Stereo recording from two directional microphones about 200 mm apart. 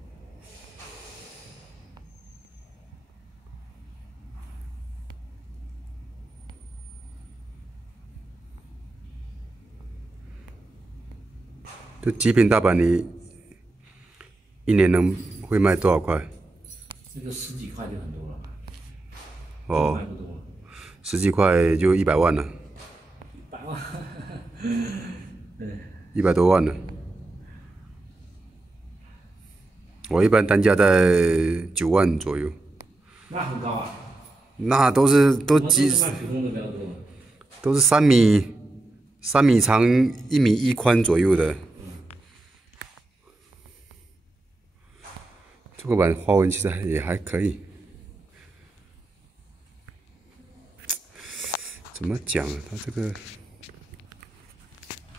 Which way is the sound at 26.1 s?
5° right (ahead or behind).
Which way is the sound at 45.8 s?
10° right (ahead or behind).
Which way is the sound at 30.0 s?
5° right (ahead or behind).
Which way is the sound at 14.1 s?
5° right (ahead or behind).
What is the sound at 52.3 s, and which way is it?
Speech, centre (ahead or behind).